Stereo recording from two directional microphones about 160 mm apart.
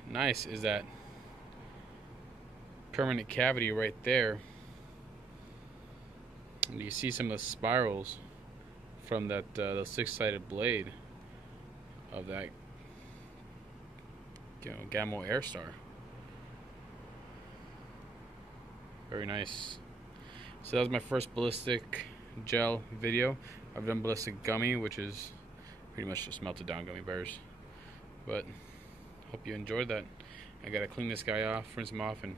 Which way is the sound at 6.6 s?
10° right (ahead or behind).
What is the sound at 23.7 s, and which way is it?
Speech, 20° right (ahead or behind).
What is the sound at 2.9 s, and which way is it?
Speech, 5° right (ahead or behind).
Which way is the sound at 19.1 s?
30° right (ahead or behind).